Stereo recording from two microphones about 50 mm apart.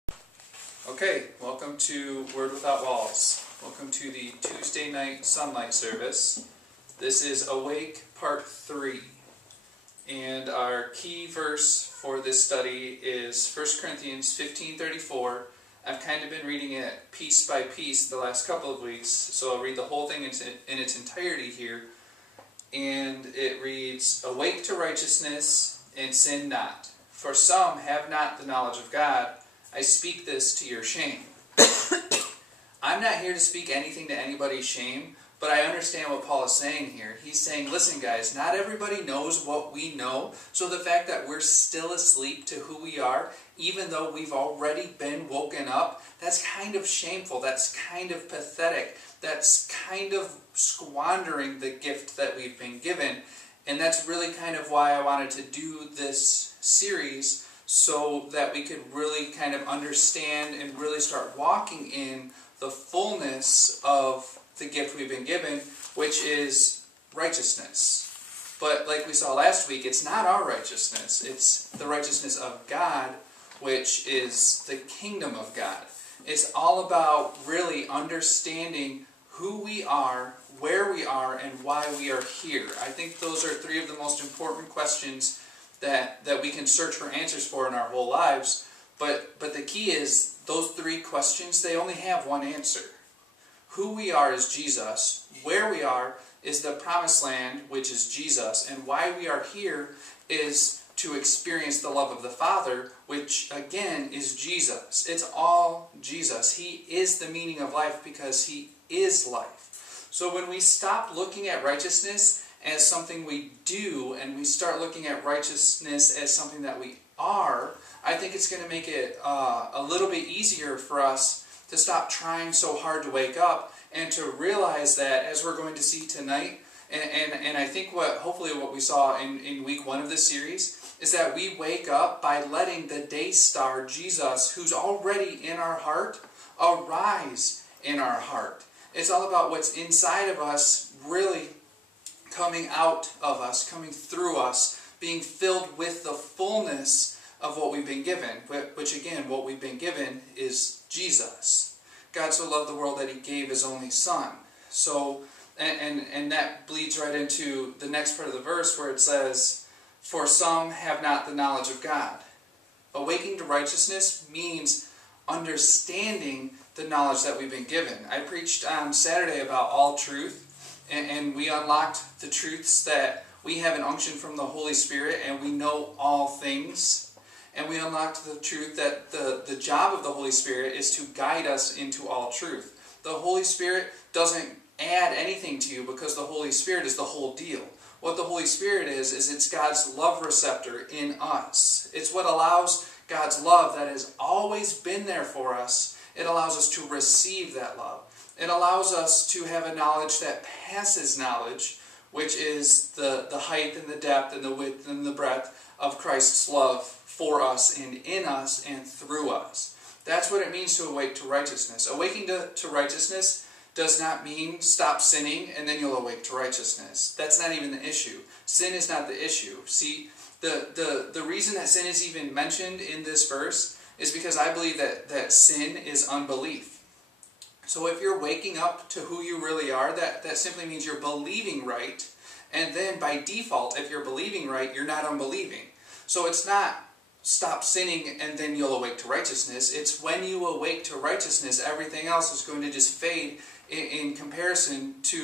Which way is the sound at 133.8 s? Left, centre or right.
Centre.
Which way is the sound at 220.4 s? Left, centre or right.
Centre.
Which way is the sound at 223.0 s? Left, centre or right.
Centre.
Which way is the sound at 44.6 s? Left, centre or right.
Centre.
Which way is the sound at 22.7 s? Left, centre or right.
Centre.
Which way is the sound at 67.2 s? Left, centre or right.
Centre.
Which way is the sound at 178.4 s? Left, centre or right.
Centre.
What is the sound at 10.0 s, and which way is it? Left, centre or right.
Speech, centre.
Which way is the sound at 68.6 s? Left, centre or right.
Centre.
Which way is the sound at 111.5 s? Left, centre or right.
Centre.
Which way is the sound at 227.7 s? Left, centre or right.
Centre.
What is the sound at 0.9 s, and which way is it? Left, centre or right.
Speech, centre.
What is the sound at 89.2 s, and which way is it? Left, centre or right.
Speech, centre.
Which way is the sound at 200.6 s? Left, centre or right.
Centre.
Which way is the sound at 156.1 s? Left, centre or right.
Centre.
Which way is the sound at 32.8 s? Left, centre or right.
Centre.